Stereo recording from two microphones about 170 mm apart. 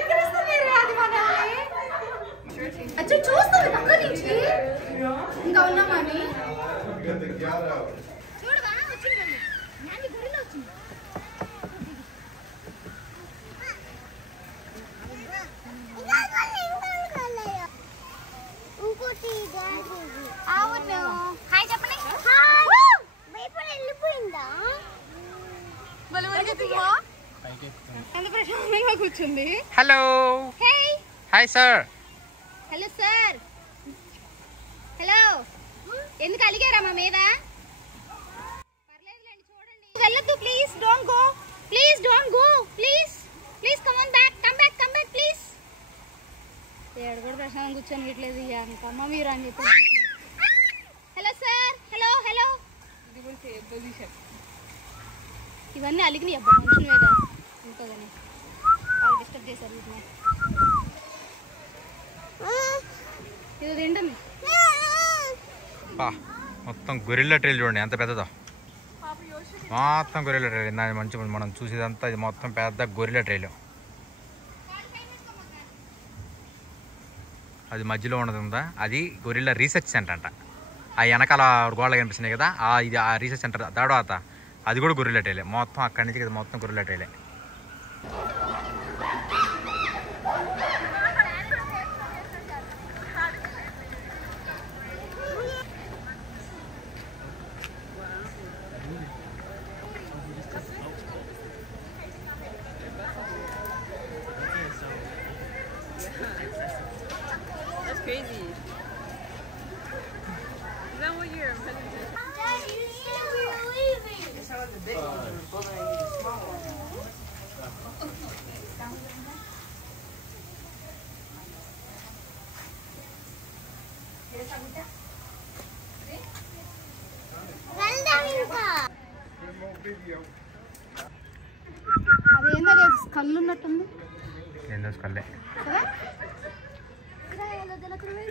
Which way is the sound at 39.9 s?
50° right (ahead or behind).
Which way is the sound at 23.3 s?
10° left (ahead or behind).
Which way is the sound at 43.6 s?
55° right (ahead or behind).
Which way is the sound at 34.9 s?
50° right (ahead or behind).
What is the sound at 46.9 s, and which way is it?
Speech, 55° right (ahead or behind).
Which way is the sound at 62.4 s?
20° left (ahead or behind).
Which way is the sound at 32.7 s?
50° right (ahead or behind).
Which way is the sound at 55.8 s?
50° right (ahead or behind).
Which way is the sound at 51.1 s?
55° right (ahead or behind).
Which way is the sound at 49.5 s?
20° right (ahead or behind).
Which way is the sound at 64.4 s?
25° left (ahead or behind).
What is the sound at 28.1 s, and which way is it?
Speech, 40° right (ahead or behind).